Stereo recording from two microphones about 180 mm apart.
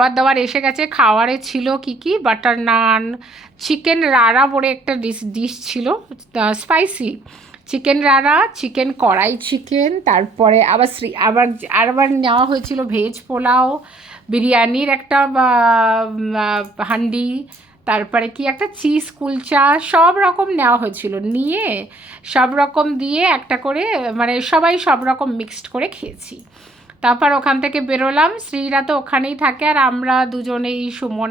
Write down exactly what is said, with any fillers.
খাবার দাবার এসে গেছে। খাবারে ছিল কি কি, বাটার নান, চিকেন রাড়া বলে একটা ডিশ ডিশ ছিল স্পাইসি, চিকেন রাড়া, চিকেন কড়াই চিকেন, তারপরে আবার শ্রী আবার আবার নেওয়া হয়েছিল ভেজ পোলাও, বিরিয়ানির একটা হান্ডি, তারপরে কি একটা চিজ কুলচা, সব রকম নেওয়া হয়েছিল। নিয়ে সব রকম দিয়ে একটা করে মানে সবাই সব রকম মিক্সড করে খেয়েছি। তারপর ওখান থেকে বেরোলাম, শ্রীরা তো ওখানেই থাকে আর আমরা দুজনেই সুমন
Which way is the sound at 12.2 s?
25° right (ahead or behind).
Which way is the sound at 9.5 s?
40° right (ahead or behind).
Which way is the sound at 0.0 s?
Centre (ahead or behind).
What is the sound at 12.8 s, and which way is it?
A woman's voice, 15° right (ahead or behind).